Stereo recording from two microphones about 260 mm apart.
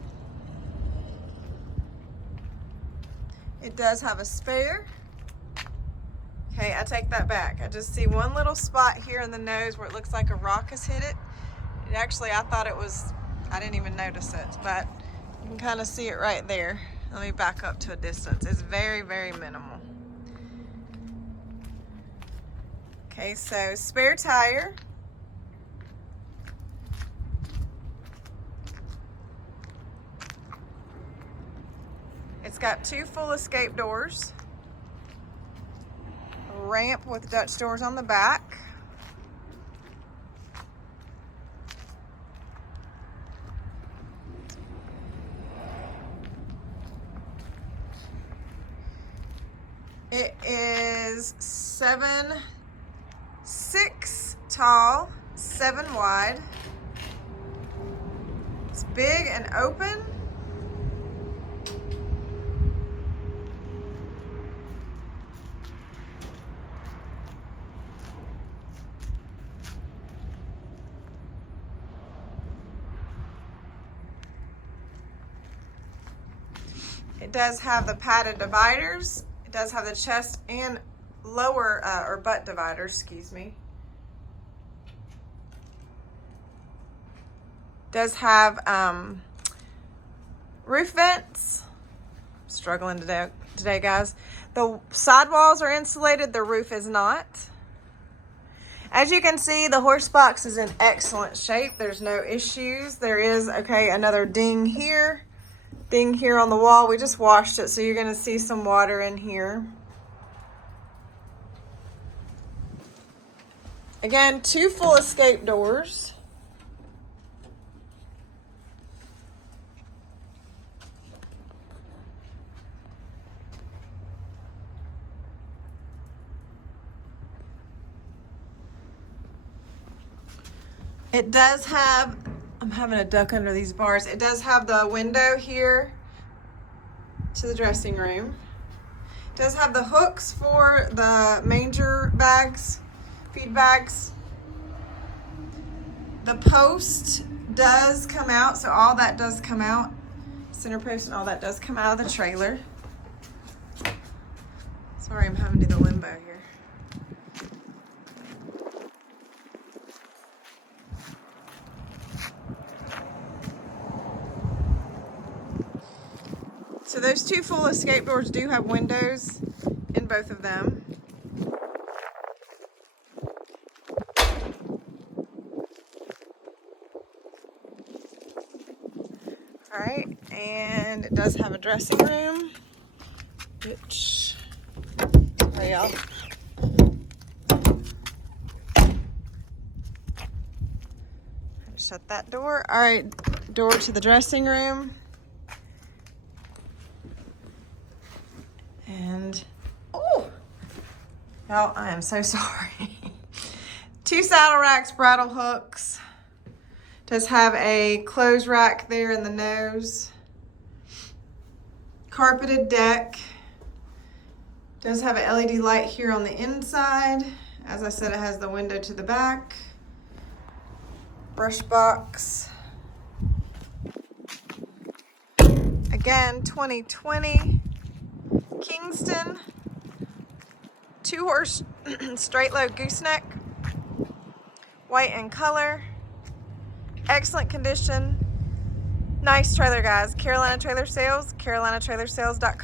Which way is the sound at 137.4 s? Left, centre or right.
Centre.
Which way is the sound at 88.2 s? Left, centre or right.
Centre.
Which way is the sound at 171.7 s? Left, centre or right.
Centre.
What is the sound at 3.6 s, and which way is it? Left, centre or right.
A woman's voice, centre.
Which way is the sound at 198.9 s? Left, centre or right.
Centre.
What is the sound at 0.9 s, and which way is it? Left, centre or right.
Vehicle, right.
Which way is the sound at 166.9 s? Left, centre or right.
Centre.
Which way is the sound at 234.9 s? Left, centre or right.
Centre.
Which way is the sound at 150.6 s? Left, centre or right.
Centre.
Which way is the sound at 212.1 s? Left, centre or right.
Centre.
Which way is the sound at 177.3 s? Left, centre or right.
Centre.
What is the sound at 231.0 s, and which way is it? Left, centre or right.
Speech, centre.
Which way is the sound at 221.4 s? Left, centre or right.
Centre.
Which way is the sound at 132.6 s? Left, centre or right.
Centre.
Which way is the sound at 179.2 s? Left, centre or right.
Centre.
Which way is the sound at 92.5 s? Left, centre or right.
Centre.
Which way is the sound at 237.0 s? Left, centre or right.
Centre.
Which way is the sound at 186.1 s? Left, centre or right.
Right.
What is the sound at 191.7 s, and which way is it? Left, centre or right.
Speech, centre.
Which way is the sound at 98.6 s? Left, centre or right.
Centre.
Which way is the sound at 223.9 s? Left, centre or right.
Centre.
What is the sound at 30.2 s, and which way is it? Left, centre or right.
Biting, centre.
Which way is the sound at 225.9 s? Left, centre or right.
Centre.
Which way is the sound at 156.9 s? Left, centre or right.
Centre.